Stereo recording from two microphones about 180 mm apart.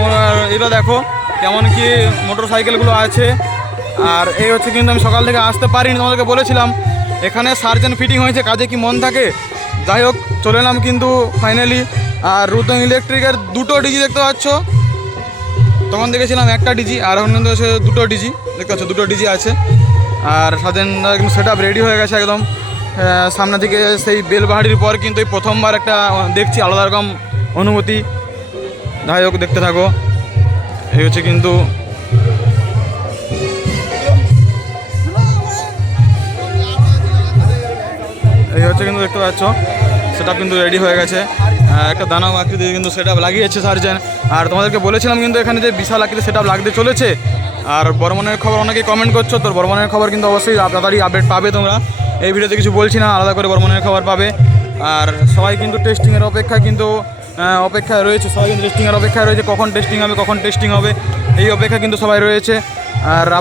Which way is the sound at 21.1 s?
15° left (ahead or behind).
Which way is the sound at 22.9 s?
25° left (ahead or behind).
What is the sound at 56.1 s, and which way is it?
Speech, 20° left (ahead or behind).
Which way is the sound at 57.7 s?
25° left (ahead or behind).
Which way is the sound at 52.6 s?
5° left (ahead or behind).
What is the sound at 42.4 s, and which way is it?
A man's voice, 15° right (ahead or behind).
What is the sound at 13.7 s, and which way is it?
A man's voice, centre (ahead or behind).